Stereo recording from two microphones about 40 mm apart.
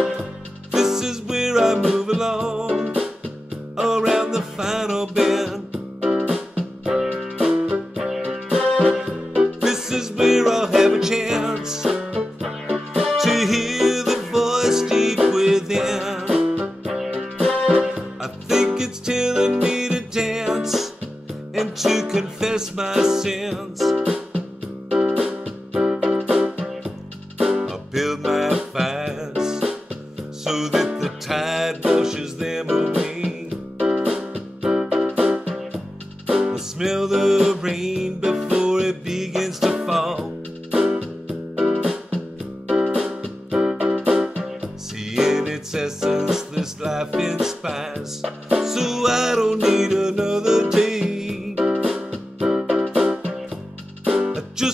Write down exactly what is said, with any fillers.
This is where I move along, around the final bend. This is where I'll have a chance to hear the voice deep within. I think it's telling me to dance and to confess my sins. I'll build my fires so that the tide washes them away. I'll smell the rain before it begins to fall. See, in its essence, this life inspires, so I don't need another day.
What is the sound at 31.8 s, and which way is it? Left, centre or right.
Music, centre.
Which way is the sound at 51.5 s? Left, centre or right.
Right.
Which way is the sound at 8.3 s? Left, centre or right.
Centre.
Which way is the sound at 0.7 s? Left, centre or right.
Centre.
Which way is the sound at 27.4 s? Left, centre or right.
Centre.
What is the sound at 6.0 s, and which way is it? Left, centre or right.
Music, right.